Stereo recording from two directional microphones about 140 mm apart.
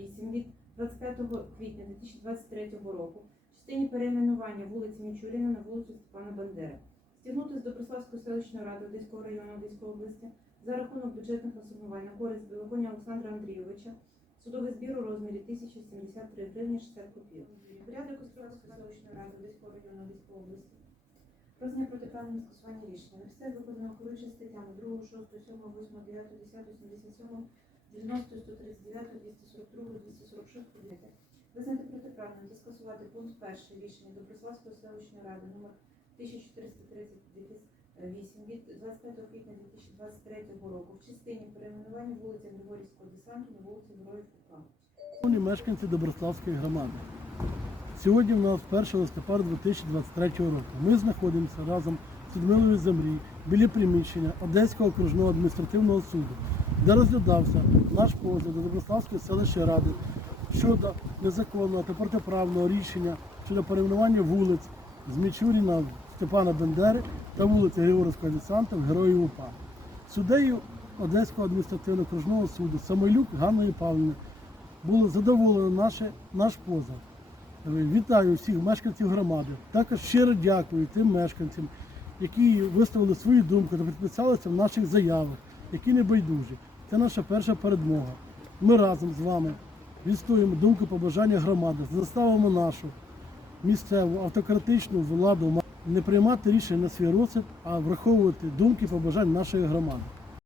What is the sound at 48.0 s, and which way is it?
Speech, 20° right (ahead or behind).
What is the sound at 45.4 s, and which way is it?
Speech, 20° right (ahead or behind).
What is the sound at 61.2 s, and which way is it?
Speech, 20° right (ahead or behind).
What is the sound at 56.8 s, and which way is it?
Speech, 20° right (ahead or behind).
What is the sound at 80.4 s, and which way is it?
Speech, 20° right (ahead or behind).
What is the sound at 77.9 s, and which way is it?
Speech, 20° right (ahead or behind).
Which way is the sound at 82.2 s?
25° right (ahead or behind).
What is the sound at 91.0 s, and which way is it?
Speech, 20° right (ahead or behind).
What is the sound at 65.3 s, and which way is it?
Speech, 20° right (ahead or behind).